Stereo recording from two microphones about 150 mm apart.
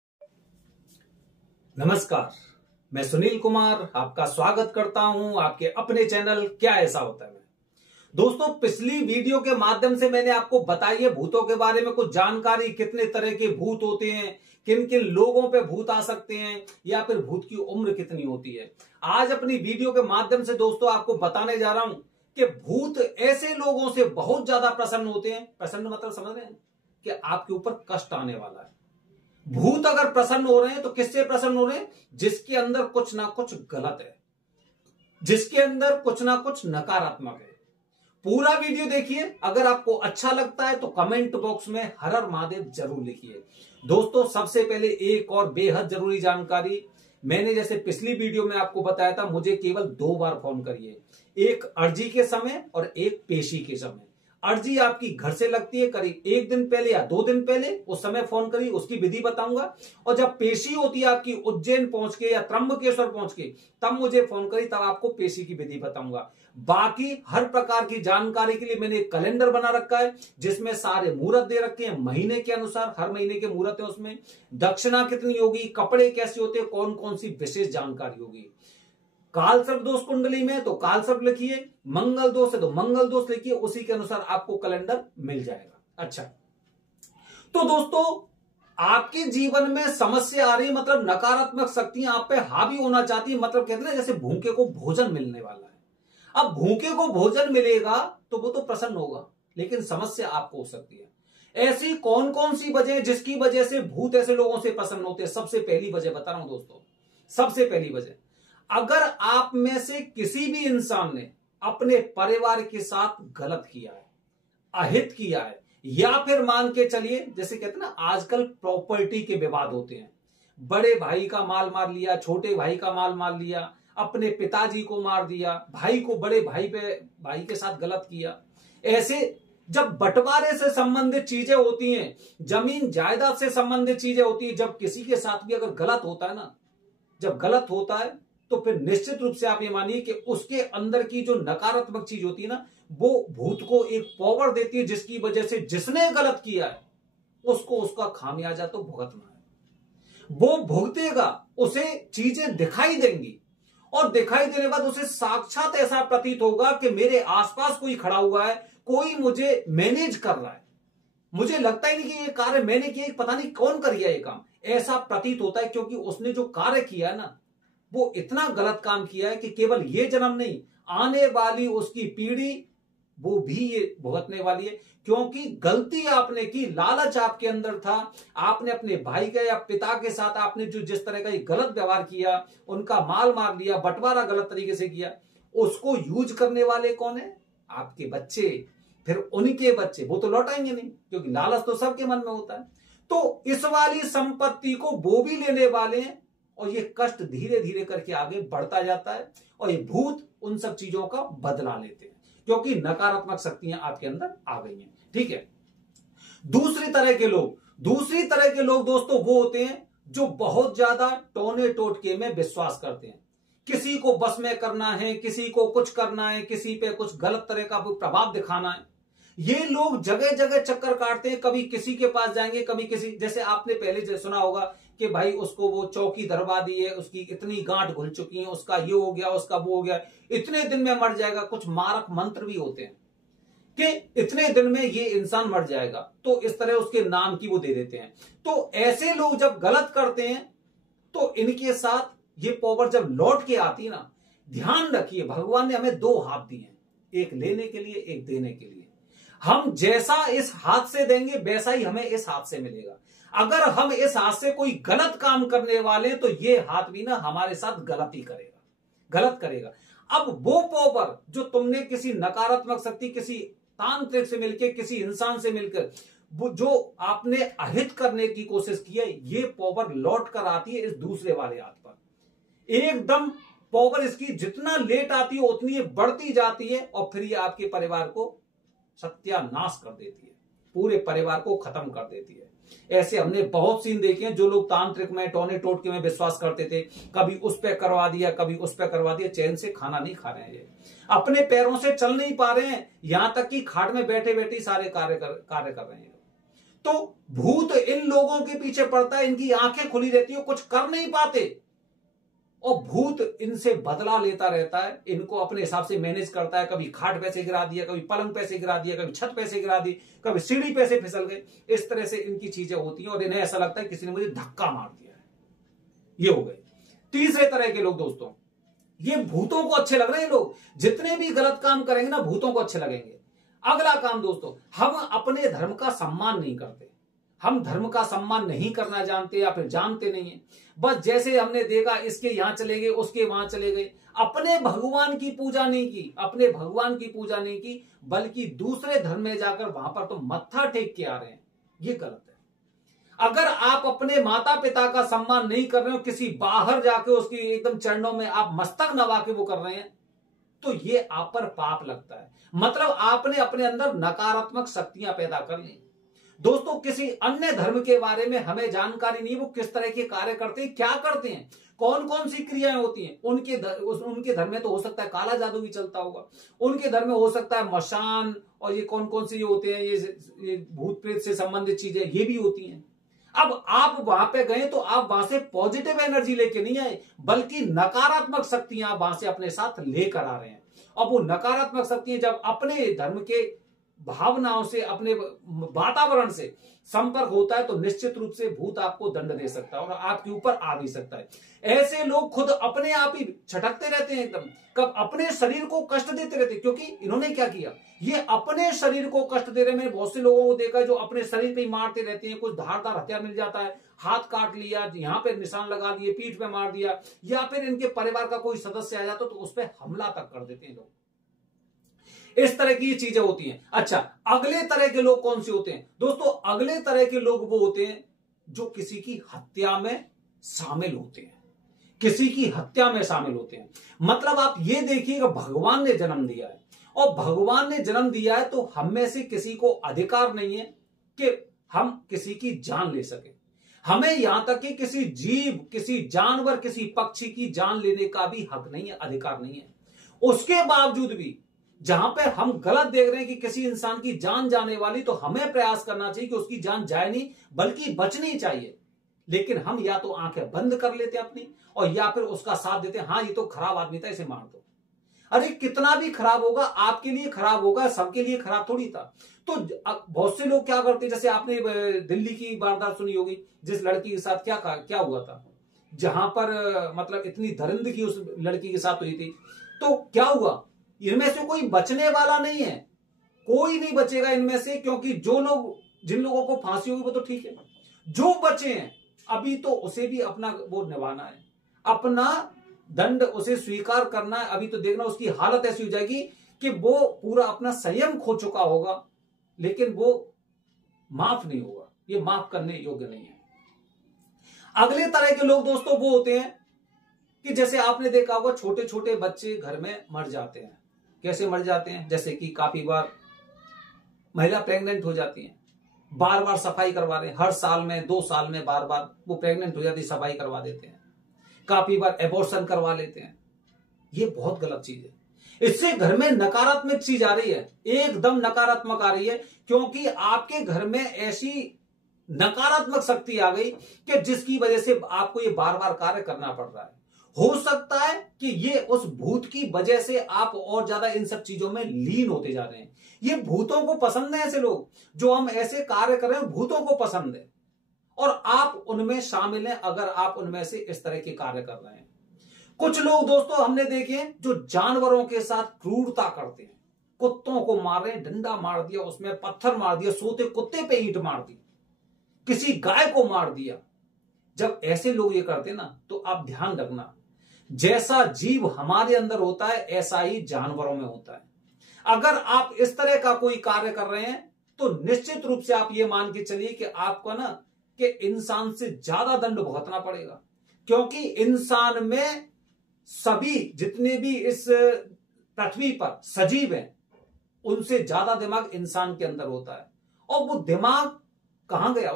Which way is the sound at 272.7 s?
20° right (ahead or behind).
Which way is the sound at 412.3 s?
20° right (ahead or behind).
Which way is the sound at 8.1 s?
25° right (ahead or behind).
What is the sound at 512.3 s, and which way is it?
Speech, 20° right (ahead or behind).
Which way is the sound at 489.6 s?
25° right (ahead or behind).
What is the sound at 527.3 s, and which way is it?
Speech, 25° right (ahead or behind).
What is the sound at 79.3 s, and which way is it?
Speech, 20° right (ahead or behind).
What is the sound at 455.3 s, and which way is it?
A man's voice, 25° right (ahead or behind).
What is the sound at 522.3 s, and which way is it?
Speech, 20° right (ahead or behind).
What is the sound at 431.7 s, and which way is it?
A man's voice, 25° right (ahead or behind).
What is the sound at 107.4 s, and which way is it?
Speech, 25° right (ahead or behind).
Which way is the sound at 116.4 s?
25° right (ahead or behind).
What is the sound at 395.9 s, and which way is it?
Speech, 25° right (ahead or behind).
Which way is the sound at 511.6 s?
25° right (ahead or behind).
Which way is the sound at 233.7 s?
25° right (ahead or behind).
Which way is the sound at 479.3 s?
25° right (ahead or behind).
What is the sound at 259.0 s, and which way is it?
Speech, 20° right (ahead or behind).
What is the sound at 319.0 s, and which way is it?
A man's voice, 25° right (ahead or behind).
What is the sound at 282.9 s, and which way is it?
Speech, 25° right (ahead or behind).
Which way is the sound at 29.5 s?
25° right (ahead or behind).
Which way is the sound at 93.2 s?
25° right (ahead or behind).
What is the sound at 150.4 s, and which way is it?
Speech, 25° right (ahead or behind).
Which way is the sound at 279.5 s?
25° right (ahead or behind).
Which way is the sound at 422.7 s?
25° right (ahead or behind).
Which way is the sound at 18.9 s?
15° right (ahead or behind).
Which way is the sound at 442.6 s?
20° right (ahead or behind).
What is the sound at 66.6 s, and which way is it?
Speech, 20° right (ahead or behind).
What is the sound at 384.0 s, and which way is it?
Speech, 20° right (ahead or behind).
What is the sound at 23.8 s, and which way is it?
Speech, 25° right (ahead or behind).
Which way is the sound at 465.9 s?
25° right (ahead or behind).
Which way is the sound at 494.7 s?
25° right (ahead or behind).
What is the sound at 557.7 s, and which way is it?
Speech, 25° right (ahead or behind).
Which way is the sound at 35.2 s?
25° right (ahead or behind).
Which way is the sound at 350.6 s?
25° right (ahead or behind).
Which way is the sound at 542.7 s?
25° right (ahead or behind).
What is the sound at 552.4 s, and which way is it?
Speech, 25° right (ahead or behind).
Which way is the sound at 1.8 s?
20° right (ahead or behind).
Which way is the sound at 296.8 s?
25° right (ahead or behind).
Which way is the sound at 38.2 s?
25° right (ahead or behind).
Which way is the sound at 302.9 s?
25° right (ahead or behind).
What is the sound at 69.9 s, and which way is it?
Speech, 20° right (ahead or behind).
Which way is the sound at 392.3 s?
20° right (ahead or behind).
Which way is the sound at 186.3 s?
20° right (ahead or behind).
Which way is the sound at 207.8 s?
25° right (ahead or behind).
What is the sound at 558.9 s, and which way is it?
Speech, 20° right (ahead or behind).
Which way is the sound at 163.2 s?
25° right (ahead or behind).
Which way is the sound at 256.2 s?
20° right (ahead or behind).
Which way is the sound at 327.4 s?
20° right (ahead or behind).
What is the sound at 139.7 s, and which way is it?
Speech, 25° right (ahead or behind).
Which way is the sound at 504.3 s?
25° right (ahead or behind).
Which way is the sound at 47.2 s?
20° right (ahead or behind).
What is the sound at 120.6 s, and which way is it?
Speech, 25° right (ahead or behind).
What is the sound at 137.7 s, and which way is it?
Speech, 25° right (ahead or behind).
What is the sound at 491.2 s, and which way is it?
A man's voice, 25° right (ahead or behind).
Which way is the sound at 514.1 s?
25° right (ahead or behind).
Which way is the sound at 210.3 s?
25° right (ahead or behind).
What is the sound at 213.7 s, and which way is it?
Speech, 25° right (ahead or behind).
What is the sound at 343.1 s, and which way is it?
Speech, 25° right (ahead or behind).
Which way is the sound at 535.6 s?
20° right (ahead or behind).